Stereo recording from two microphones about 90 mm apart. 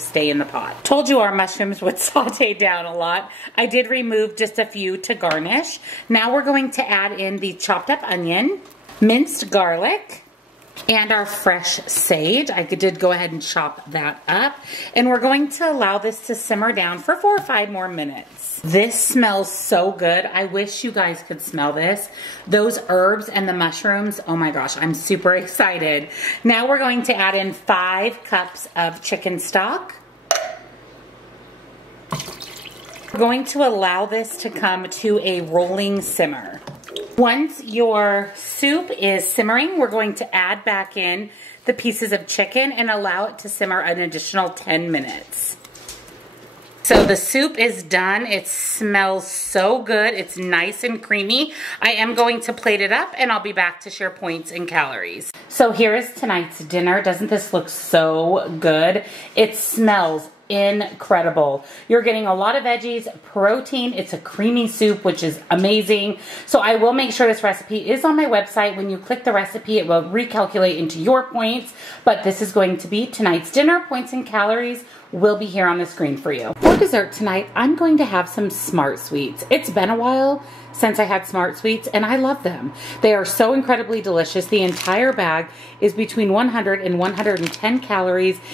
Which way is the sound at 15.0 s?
35° left (ahead or behind).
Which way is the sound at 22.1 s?
50° left (ahead or behind).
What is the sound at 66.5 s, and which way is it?
A woman's voice, 5° left (ahead or behind).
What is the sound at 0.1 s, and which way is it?
A woman's voice, 30° left (ahead or behind).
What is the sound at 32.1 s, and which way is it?
Water, 15° right (ahead or behind).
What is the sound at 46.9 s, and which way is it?
A woman's voice, centre (ahead or behind).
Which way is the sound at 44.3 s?
25° left (ahead or behind).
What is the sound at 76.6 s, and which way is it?
A woman's voice, centre (ahead or behind).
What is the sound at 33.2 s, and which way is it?
A woman's voice, 25° left (ahead or behind).